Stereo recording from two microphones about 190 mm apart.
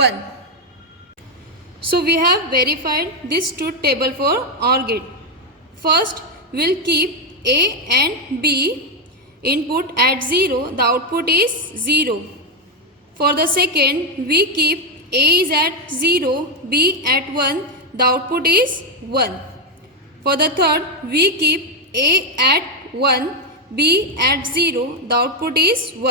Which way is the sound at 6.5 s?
55° right (ahead or behind).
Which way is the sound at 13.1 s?
55° right (ahead or behind).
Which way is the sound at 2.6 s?
55° right (ahead or behind).